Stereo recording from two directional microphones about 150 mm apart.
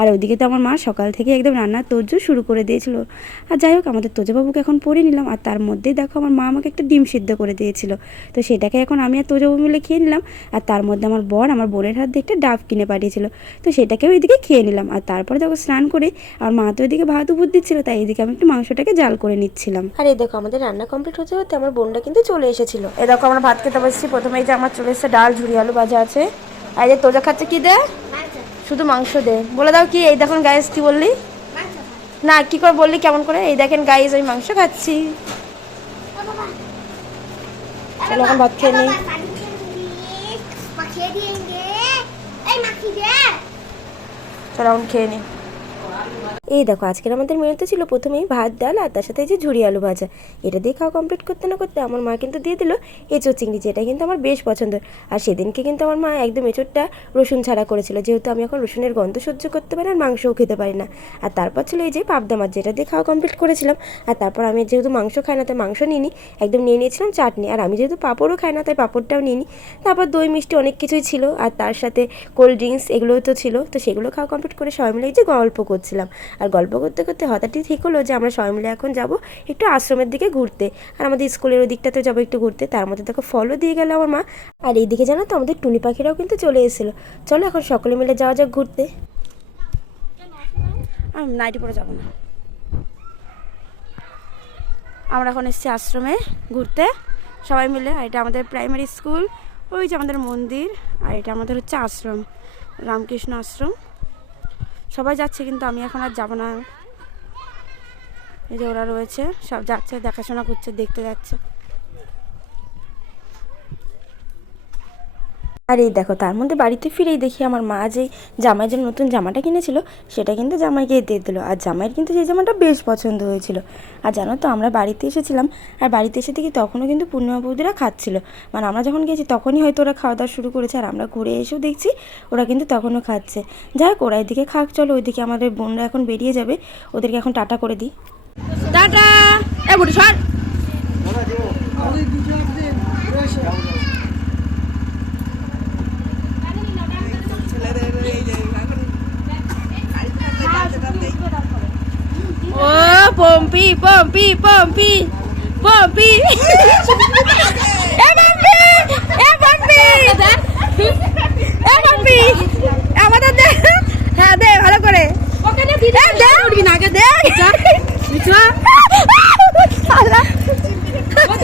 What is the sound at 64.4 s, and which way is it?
A woman's voice, 20° left (ahead or behind).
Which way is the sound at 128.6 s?
10° left (ahead or behind).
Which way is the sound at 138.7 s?
35° right (ahead or behind).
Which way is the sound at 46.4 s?
20° left (ahead or behind).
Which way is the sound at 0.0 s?
20° left (ahead or behind).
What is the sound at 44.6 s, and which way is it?
A woman's voice, centre (ahead or behind).